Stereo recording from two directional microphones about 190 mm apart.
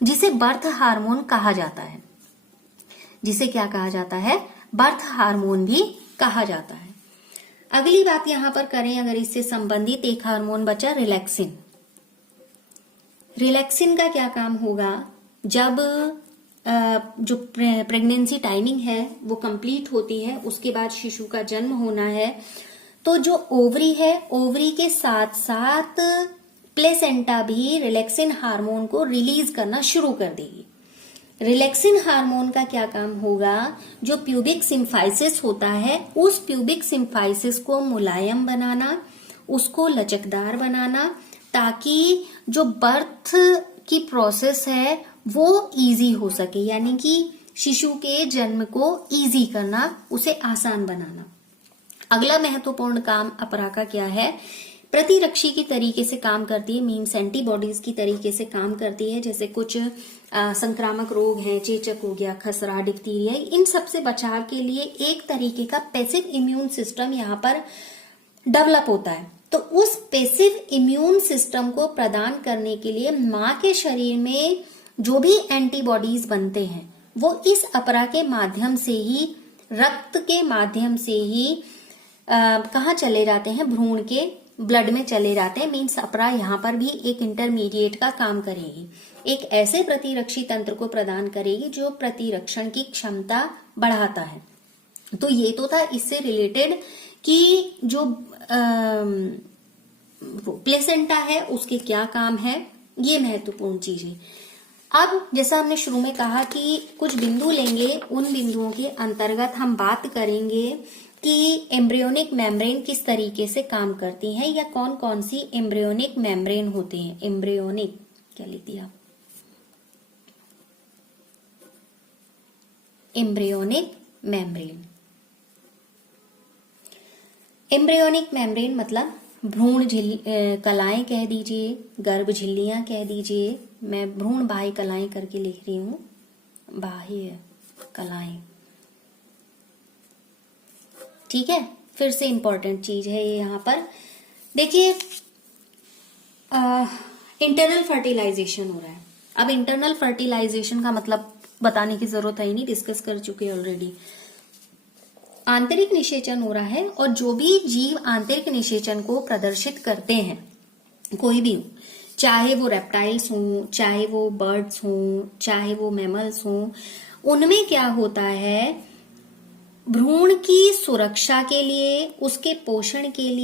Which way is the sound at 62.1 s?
20° left (ahead or behind).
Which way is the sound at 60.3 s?
15° left (ahead or behind).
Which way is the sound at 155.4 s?
30° left (ahead or behind).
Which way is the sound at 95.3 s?
25° left (ahead or behind).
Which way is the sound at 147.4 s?
25° left (ahead or behind).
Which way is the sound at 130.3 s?
25° left (ahead or behind).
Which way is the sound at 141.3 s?
25° left (ahead or behind).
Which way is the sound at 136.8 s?
25° left (ahead or behind).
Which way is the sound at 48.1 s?
20° left (ahead or behind).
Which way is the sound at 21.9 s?
25° left (ahead or behind).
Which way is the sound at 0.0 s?
15° left (ahead or behind).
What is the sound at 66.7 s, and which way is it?
Speech, 30° left (ahead or behind).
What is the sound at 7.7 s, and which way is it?
A woman's voice, 35° left (ahead or behind).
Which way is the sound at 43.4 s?
20° left (ahead or behind).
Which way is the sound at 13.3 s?
30° left (ahead or behind).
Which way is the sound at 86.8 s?
20° left (ahead or behind).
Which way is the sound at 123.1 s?
25° left (ahead or behind).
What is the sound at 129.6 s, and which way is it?
A woman's voice, 25° left (ahead or behind).